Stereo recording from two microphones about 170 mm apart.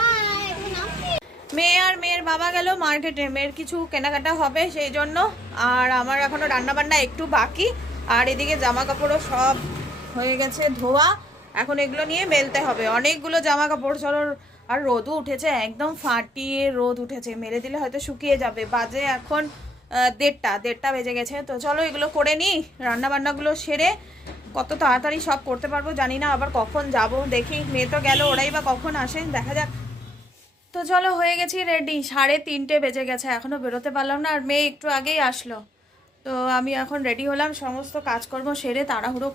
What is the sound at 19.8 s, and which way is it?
Speech, centre (ahead or behind).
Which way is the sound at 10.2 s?
20° right (ahead or behind).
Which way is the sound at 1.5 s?
Centre (ahead or behind).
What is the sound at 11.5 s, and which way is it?
A woman's voice, 5° right (ahead or behind).